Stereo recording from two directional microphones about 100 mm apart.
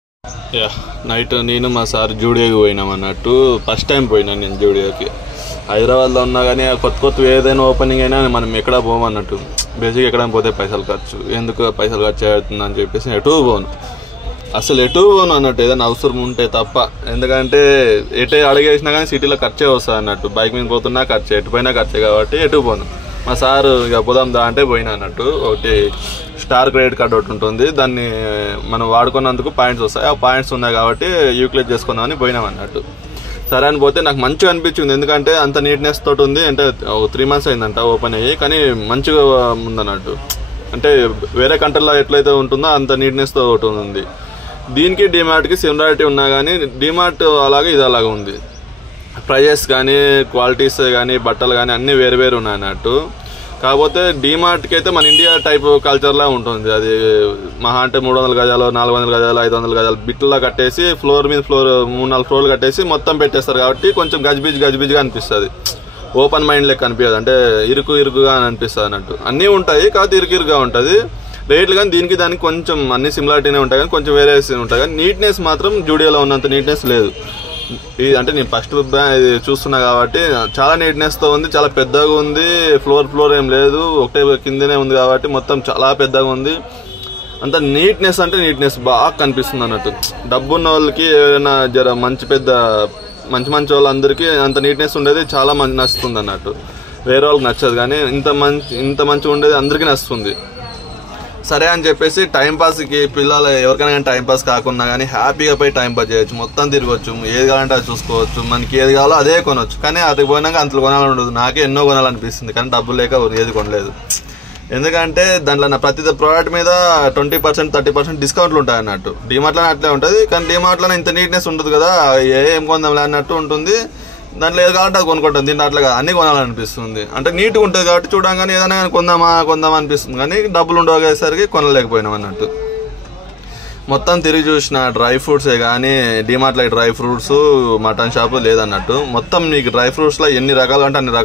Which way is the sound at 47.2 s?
20° left (ahead or behind).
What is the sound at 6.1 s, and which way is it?
Speech, 30° left (ahead or behind).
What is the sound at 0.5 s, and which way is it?
Speech, 65° left (ahead or behind).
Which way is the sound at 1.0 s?
45° left (ahead or behind).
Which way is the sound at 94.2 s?
30° left (ahead or behind).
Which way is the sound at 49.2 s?
20° left (ahead or behind).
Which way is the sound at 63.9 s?
20° left (ahead or behind).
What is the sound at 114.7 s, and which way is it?
Speech, 15° left (ahead or behind).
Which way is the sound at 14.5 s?
50° left (ahead or behind).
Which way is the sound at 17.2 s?
25° left (ahead or behind).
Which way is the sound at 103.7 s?
15° left (ahead or behind).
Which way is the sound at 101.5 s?
20° left (ahead or behind).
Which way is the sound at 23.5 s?
15° left (ahead or behind).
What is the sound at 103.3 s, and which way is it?
Speech, 40° left (ahead or behind).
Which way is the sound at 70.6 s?
20° left (ahead or behind).